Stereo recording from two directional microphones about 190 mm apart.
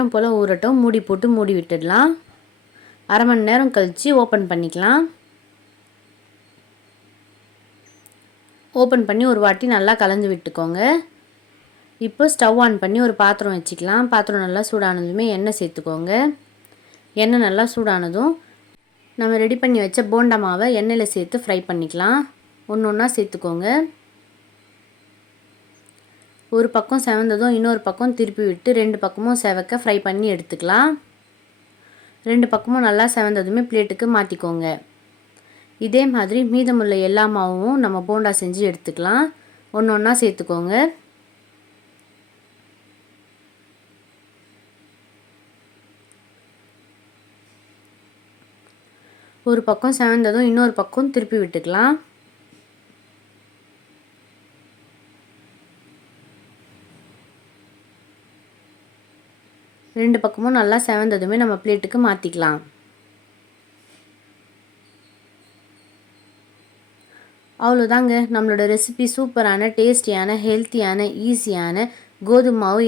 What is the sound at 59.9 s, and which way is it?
A woman's voice, 20° left (ahead or behind).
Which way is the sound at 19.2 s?
25° left (ahead or behind).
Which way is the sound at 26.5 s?
25° left (ahead or behind).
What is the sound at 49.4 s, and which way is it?
Speech, 25° left (ahead or behind).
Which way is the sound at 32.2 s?
25° left (ahead or behind).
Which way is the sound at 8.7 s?
25° left (ahead or behind).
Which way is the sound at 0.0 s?
30° left (ahead or behind).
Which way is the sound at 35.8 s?
25° left (ahead or behind).